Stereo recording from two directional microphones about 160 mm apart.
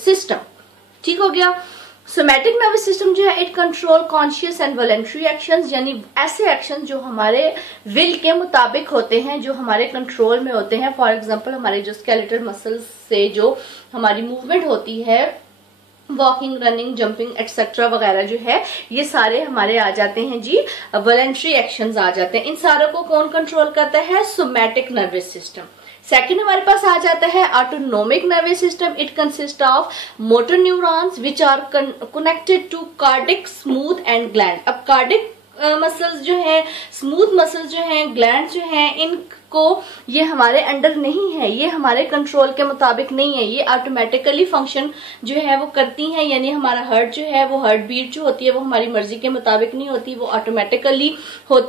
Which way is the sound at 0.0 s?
30° right (ahead or behind).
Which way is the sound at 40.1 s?
20° right (ahead or behind).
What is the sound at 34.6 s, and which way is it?
A woman's voice, 35° right (ahead or behind).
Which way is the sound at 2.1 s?
20° right (ahead or behind).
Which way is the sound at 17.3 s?
25° right (ahead or behind).